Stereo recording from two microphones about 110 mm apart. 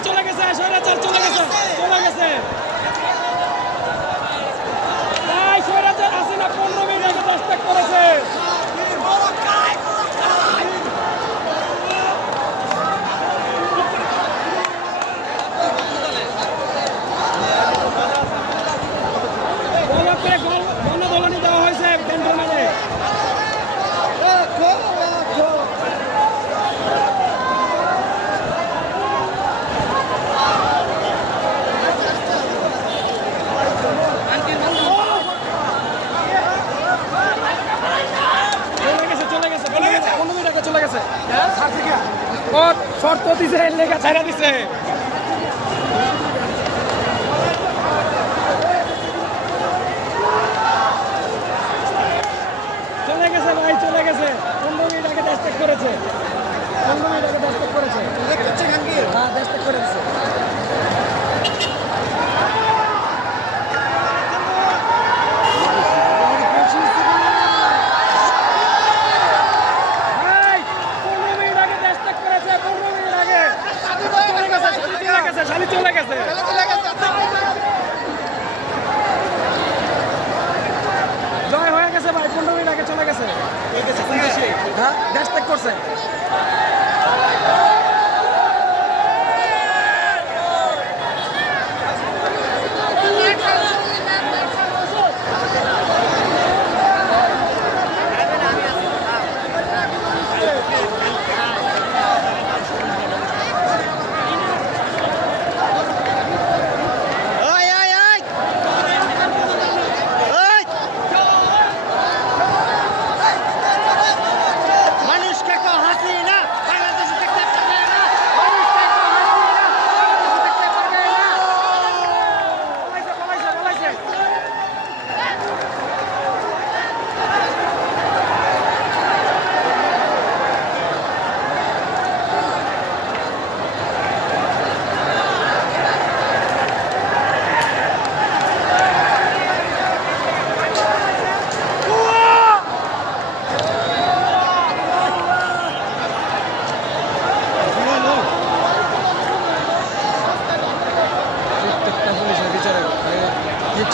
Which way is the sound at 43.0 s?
15° left (ahead or behind).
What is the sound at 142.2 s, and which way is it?
Run, 5° right (ahead or behind).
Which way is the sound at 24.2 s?
70° right (ahead or behind).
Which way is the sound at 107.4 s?
90° right.